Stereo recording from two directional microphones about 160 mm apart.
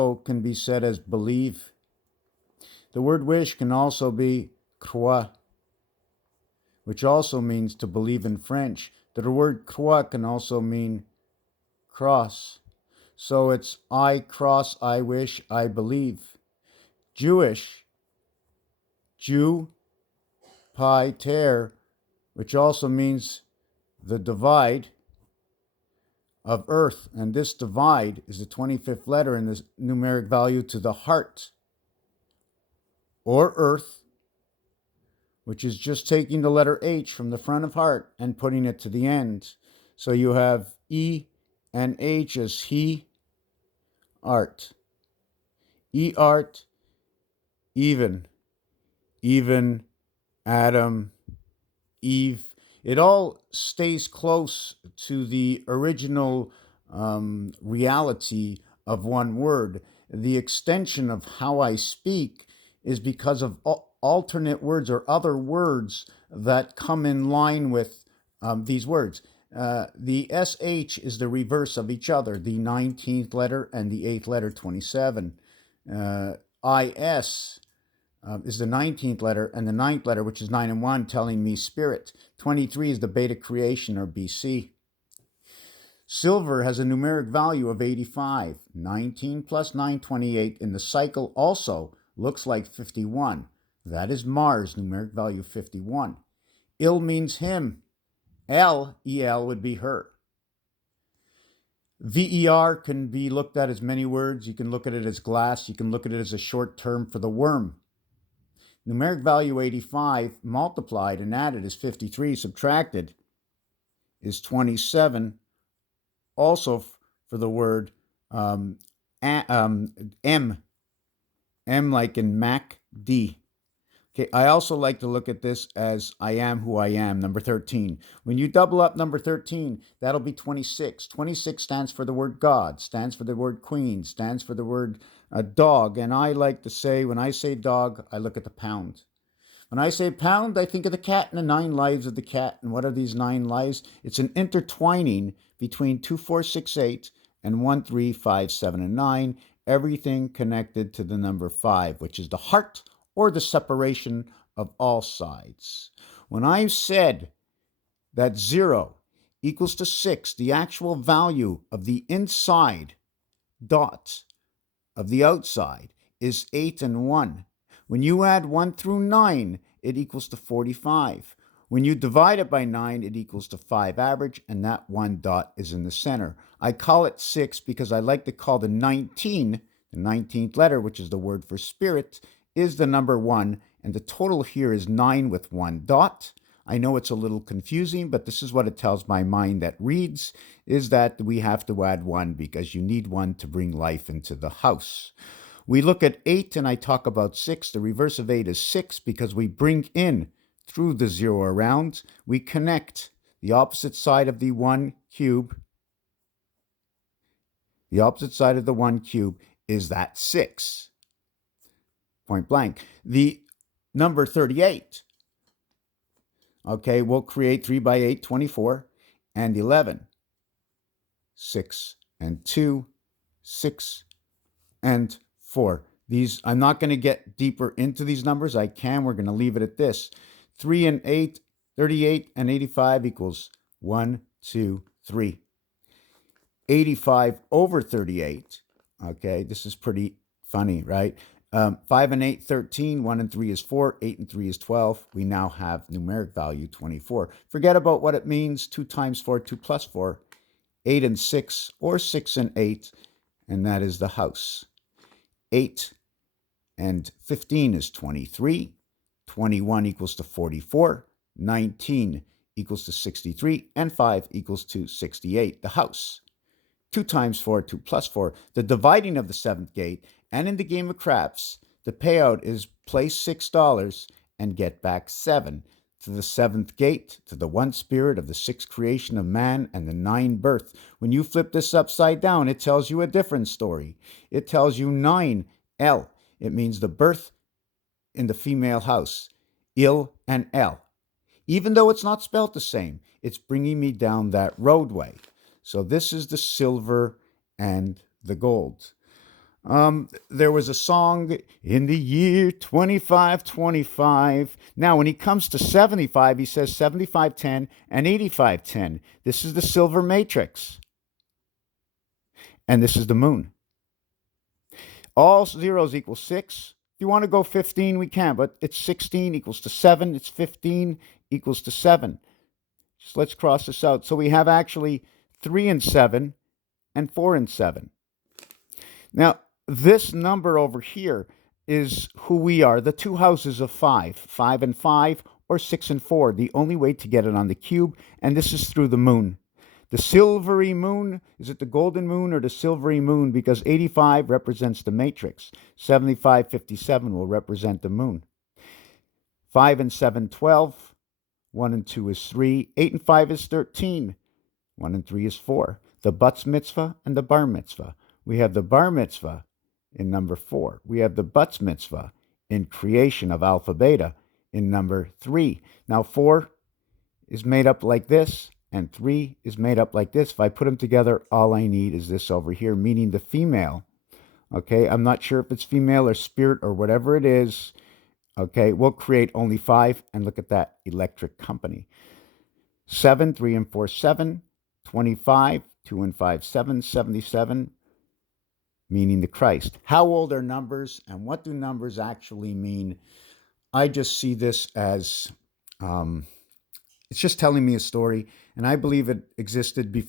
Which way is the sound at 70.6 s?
30° left (ahead or behind).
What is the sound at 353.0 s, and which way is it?
Speech, 50° left (ahead or behind).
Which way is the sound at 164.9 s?
50° left (ahead or behind).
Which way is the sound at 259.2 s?
45° left (ahead or behind).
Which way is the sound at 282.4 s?
40° left (ahead or behind).